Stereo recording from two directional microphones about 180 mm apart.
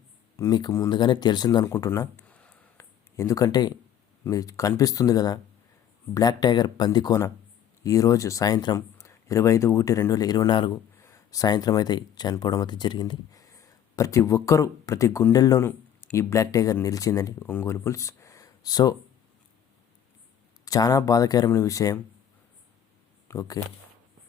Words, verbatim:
మీకు ముందుగానే తెలిసిందనుకుంటున్నా. ఎందుకంటే మీకు కనిపిస్తుంది కదా బ్లాక్ టైగర్ పందికోన ఈరోజు సాయంత్రం ఇరవై ఐదు ఒకటి రెండు వేల ఇరవై నాలుగు సాయంత్రం అయితే చనిపోవడం అయితే జరిగింది. ప్రతి ఒక్కరూ ప్రతి గుండెల్లోనూ ఈ black tiger నిలిచిందండి Ongole bulls. So చాలా బాధాకరమైన విషయం. ఓకే.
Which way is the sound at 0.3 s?
20° left (ahead or behind).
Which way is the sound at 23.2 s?
20° left (ahead or behind).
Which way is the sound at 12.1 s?
20° left (ahead or behind).